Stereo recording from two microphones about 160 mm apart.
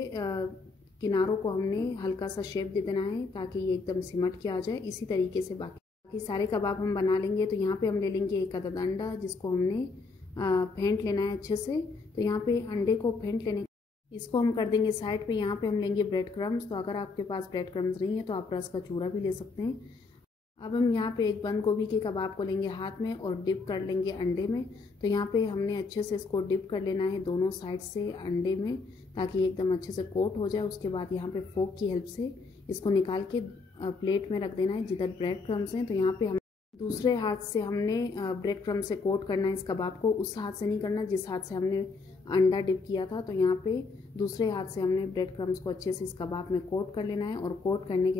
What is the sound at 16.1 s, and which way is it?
Speech, 25° left (ahead or behind).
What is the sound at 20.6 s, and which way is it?
A woman's voice, 30° left (ahead or behind).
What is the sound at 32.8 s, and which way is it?
A woman's voice, 30° left (ahead or behind).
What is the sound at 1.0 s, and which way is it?
A woman's voice, 25° left (ahead or behind).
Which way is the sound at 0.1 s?
25° left (ahead or behind).